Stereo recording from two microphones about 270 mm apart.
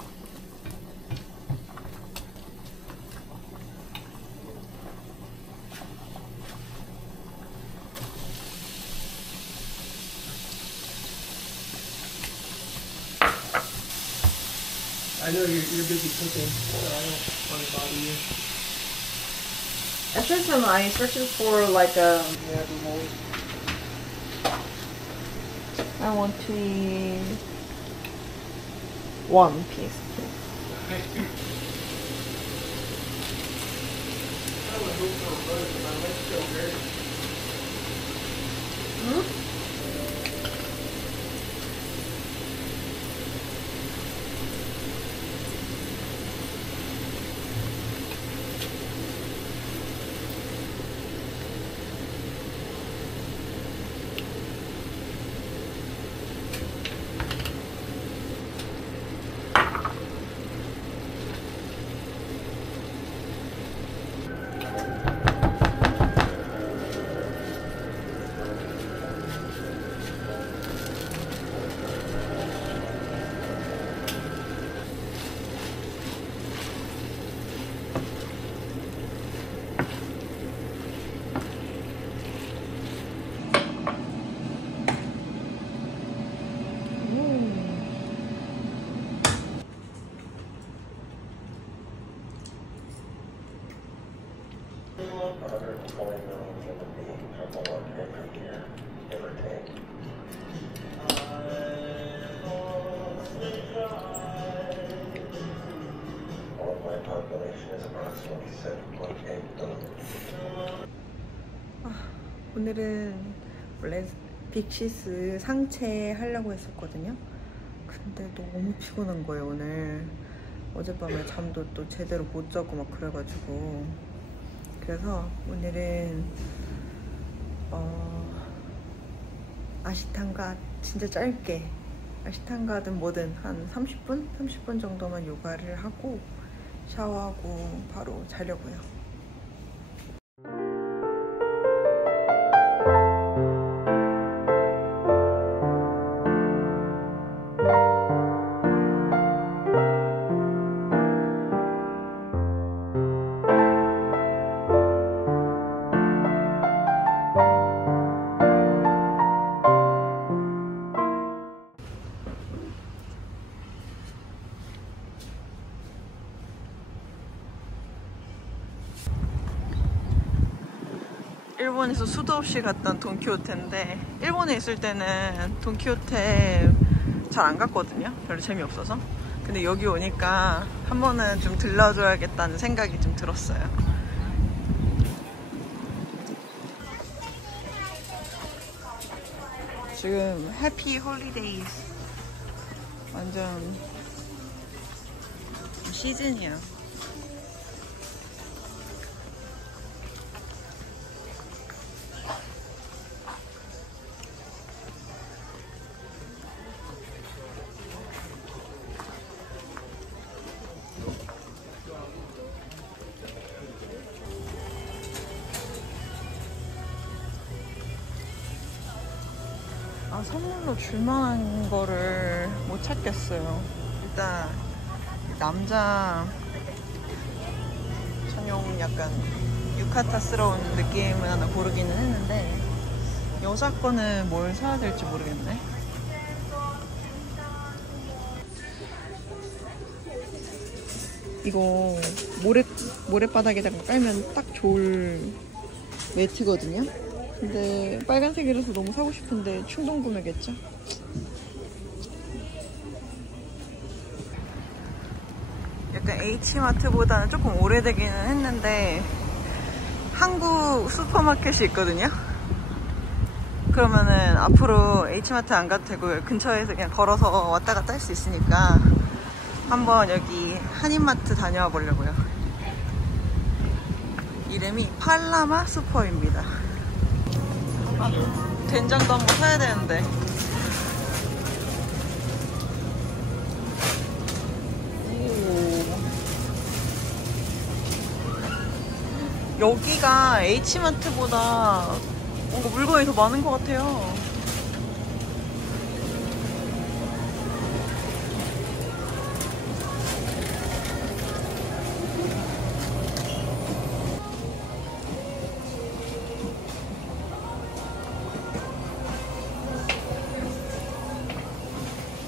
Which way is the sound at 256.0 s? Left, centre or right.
Centre.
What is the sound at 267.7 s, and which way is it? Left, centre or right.
Speech, centre.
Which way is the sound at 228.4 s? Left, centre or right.
Centre.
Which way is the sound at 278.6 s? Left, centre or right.
Centre.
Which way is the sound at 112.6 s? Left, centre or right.
Centre.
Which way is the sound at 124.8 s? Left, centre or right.
Centre.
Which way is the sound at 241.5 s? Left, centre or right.
Left.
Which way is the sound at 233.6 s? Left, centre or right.
Centre.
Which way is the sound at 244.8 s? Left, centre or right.
Centre.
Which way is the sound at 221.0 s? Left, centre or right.
Centre.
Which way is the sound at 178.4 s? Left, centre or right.
Centre.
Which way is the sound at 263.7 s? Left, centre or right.
Centre.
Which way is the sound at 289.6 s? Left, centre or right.
Centre.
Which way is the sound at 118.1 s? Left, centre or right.
Centre.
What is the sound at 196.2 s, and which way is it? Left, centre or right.
Speech, left.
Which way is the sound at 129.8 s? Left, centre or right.
Centre.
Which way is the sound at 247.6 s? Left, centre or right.
Left.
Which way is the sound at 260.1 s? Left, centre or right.
Centre.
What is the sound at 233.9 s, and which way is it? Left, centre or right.
Speech, centre.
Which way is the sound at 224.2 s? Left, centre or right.
Centre.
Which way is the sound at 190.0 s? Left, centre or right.
Centre.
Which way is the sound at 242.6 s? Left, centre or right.
Centre.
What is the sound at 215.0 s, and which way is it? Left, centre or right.
Music, centre.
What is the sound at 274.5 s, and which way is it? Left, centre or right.
Speech, centre.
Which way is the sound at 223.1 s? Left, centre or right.
Centre.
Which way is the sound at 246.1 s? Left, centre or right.
Left.